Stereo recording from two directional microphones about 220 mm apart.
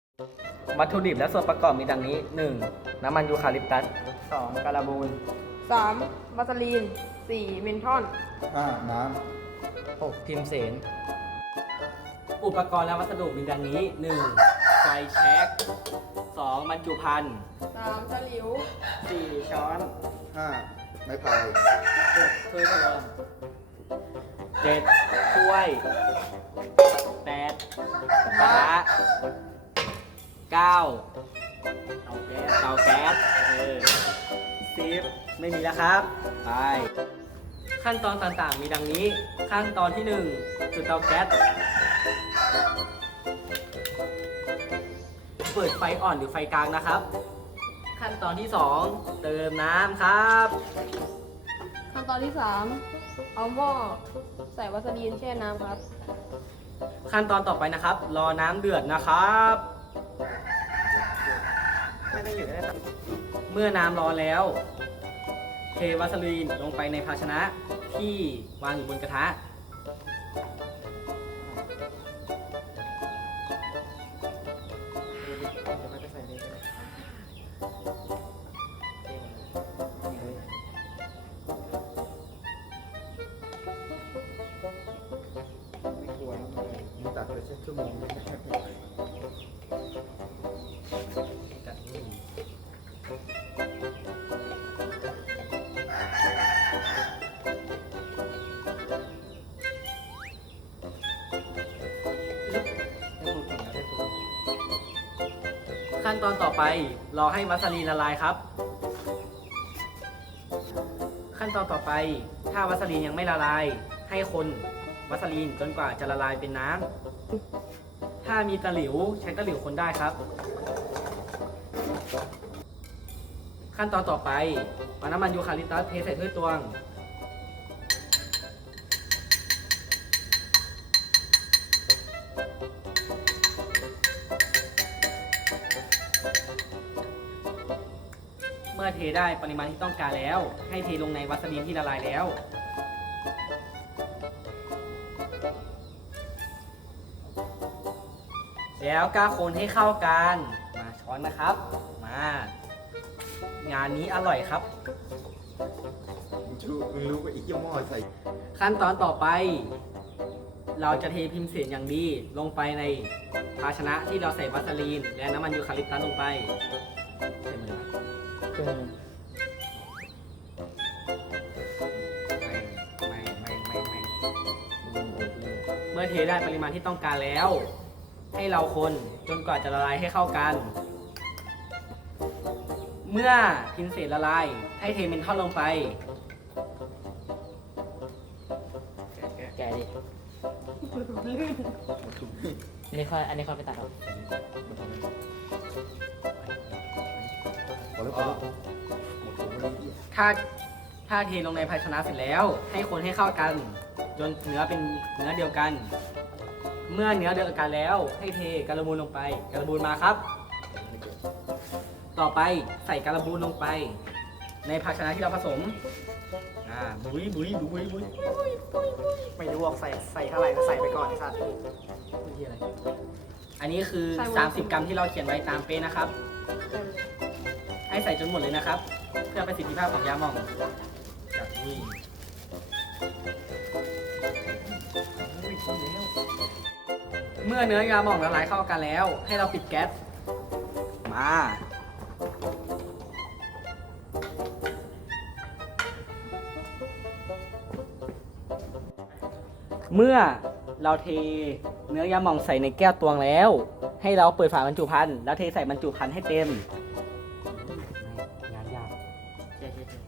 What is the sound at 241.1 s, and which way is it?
Speech, 10° right (ahead or behind).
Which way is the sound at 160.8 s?
5° right (ahead or behind).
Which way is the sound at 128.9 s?
Centre (ahead or behind).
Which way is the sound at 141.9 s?
Centre (ahead or behind).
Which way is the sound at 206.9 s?
Centre (ahead or behind).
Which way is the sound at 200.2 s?
5° right (ahead or behind).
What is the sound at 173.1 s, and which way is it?
Music, centre (ahead or behind).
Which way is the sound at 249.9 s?
Centre (ahead or behind).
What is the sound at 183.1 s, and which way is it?
Speech, 5° right (ahead or behind).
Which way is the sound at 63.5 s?
5° right (ahead or behind).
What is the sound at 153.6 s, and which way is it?
A man's voice, 5° right (ahead or behind).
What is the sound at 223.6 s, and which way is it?
A woman's voice, centre (ahead or behind).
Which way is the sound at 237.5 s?
Centre (ahead or behind).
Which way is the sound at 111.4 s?
5° right (ahead or behind).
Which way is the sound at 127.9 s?
5° right (ahead or behind).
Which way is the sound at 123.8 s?
5° right (ahead or behind).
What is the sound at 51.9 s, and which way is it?
A woman's voice, 20° left (ahead or behind).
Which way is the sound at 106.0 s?
5° right (ahead or behind).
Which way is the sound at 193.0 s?
25° left (ahead or behind).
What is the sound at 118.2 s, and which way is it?
Speech, 5° right (ahead or behind).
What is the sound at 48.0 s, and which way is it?
A woman's voice, 5° left (ahead or behind).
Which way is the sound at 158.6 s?
5° right (ahead or behind).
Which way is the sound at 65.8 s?
5° right (ahead or behind).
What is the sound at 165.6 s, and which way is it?
Speech, 5° right (ahead or behind).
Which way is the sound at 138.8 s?
Centre (ahead or behind).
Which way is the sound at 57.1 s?
5° right (ahead or behind).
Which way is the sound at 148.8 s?
5° right (ahead or behind).